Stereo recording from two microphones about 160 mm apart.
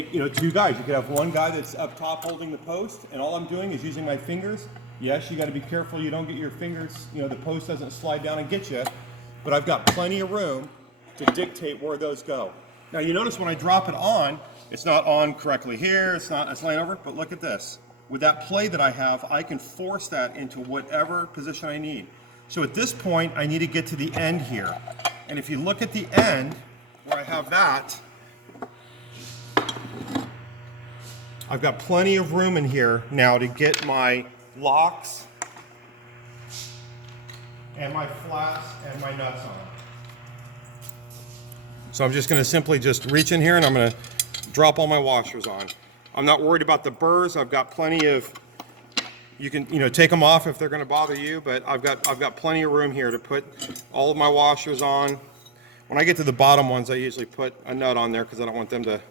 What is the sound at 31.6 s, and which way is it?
Speech, 60° right (ahead or behind).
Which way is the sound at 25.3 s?
85° right.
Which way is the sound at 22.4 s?
70° right (ahead or behind).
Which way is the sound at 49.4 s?
90° right.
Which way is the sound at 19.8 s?
75° right (ahead or behind).